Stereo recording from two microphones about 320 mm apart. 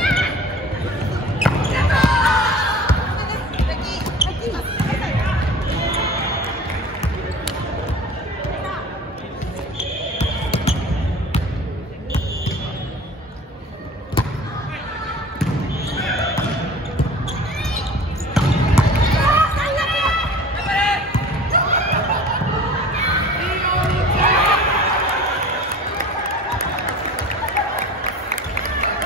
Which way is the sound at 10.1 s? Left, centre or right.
Left.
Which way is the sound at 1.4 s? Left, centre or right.
Centre.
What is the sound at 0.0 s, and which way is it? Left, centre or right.
Neigh, centre.